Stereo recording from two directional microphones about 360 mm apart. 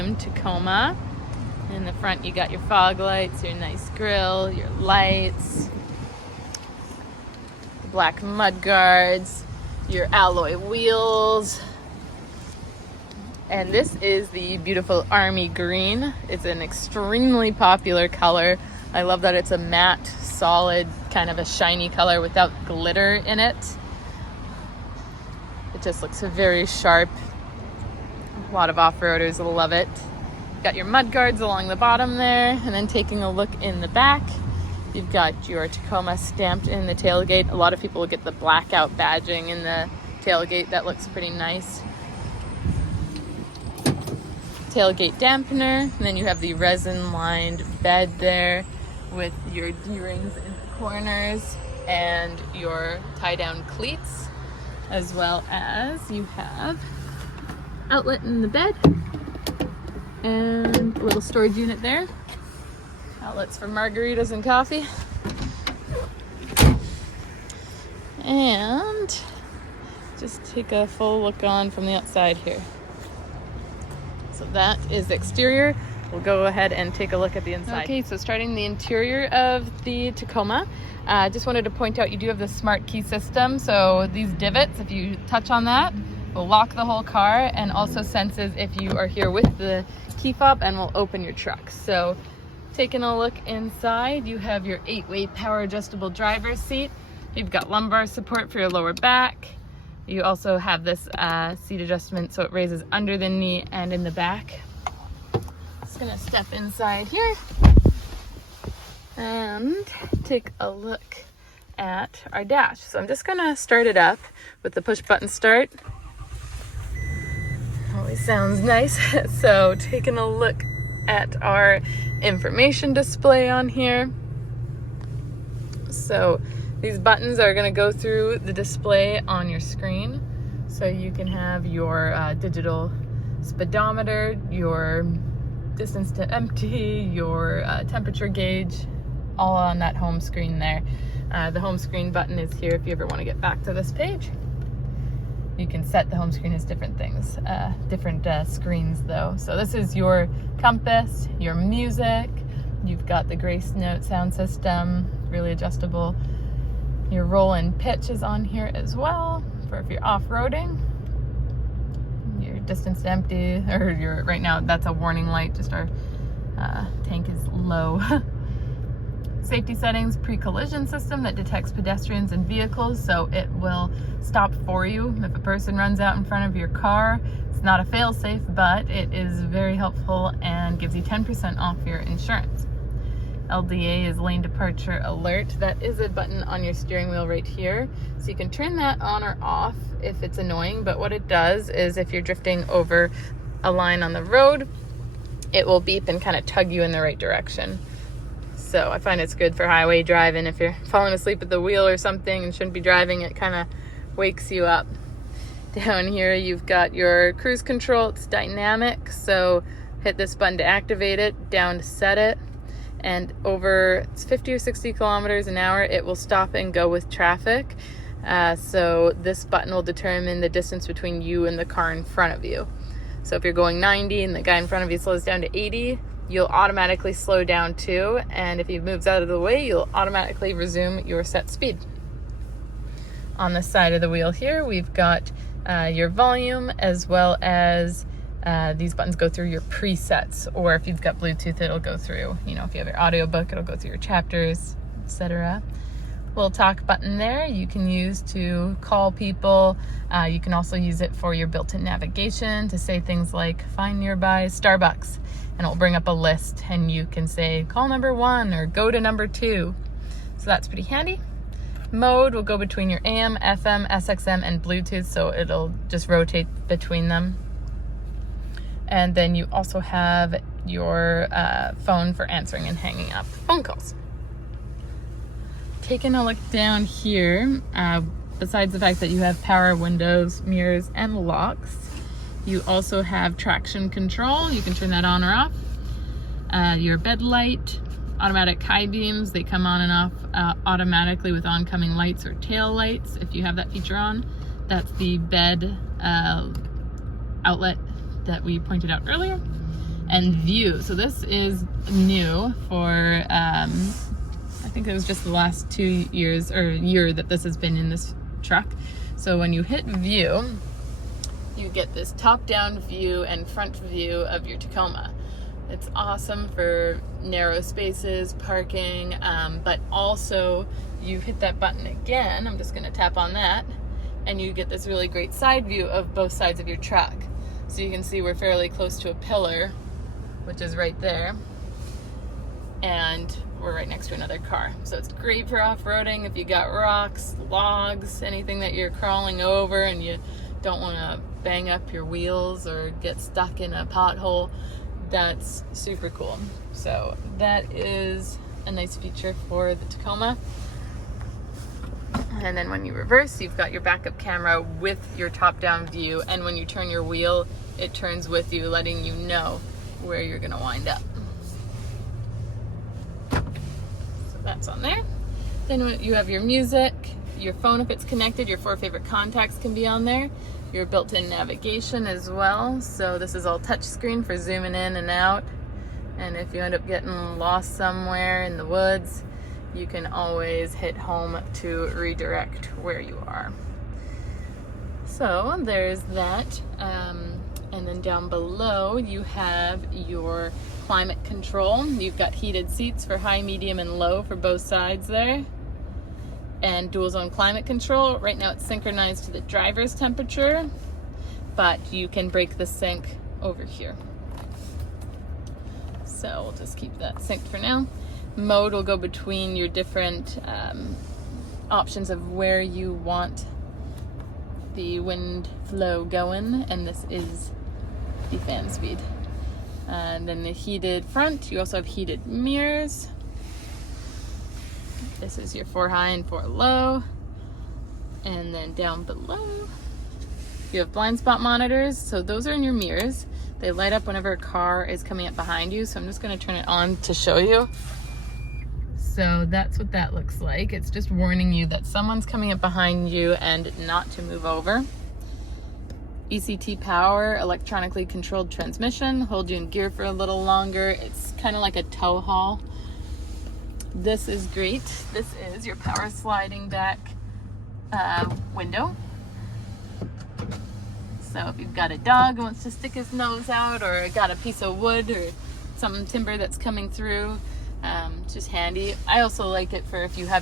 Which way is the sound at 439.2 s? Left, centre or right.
Centre.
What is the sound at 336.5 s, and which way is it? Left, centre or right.
Speech, centre.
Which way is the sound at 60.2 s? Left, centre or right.
Centre.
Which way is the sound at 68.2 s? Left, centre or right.
Centre.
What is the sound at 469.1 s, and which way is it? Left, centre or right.
A woman's voice, centre.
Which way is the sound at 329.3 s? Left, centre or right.
Centre.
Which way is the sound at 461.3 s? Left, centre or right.
Centre.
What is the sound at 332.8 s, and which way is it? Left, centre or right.
Speech, centre.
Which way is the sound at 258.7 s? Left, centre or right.
Centre.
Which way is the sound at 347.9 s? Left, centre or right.
Right.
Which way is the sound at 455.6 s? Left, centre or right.
Centre.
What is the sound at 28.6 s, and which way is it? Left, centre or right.
Speech, centre.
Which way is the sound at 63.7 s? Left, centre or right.
Centre.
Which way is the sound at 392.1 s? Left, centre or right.
Centre.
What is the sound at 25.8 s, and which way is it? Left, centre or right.
Speech, centre.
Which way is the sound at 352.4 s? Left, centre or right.
Centre.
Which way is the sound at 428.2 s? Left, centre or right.
Centre.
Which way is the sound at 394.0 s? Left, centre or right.
Centre.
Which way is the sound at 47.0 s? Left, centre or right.
Centre.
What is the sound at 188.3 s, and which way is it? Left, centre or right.
Speech, centre.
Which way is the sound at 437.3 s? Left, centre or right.
Right.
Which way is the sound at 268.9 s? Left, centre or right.
Centre.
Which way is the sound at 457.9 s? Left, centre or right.
Centre.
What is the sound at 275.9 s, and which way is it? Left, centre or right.
A woman's voice, centre.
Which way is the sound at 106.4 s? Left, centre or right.
Centre.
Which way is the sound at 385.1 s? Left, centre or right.
Centre.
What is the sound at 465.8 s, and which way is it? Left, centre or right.
A woman's voice, centre.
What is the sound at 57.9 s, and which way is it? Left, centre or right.
Speech, centre.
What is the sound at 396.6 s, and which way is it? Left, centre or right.
Speech, centre.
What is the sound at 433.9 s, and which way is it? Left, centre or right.
Speech, centre.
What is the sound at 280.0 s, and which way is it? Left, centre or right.
A woman's voice, centre.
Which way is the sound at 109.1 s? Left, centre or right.
Centre.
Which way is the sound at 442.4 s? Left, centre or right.
Centre.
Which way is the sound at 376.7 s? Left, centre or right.
Centre.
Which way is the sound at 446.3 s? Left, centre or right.
Right.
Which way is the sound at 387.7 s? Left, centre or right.
Centre.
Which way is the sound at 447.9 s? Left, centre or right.
Right.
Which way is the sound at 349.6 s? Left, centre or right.
Centre.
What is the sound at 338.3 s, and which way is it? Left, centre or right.
Speech, centre.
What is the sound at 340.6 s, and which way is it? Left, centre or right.
Speech, centre.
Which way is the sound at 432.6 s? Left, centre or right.
Right.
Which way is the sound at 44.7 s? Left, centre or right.
Centre.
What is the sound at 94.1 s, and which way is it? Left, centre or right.
A woman's voice, centre.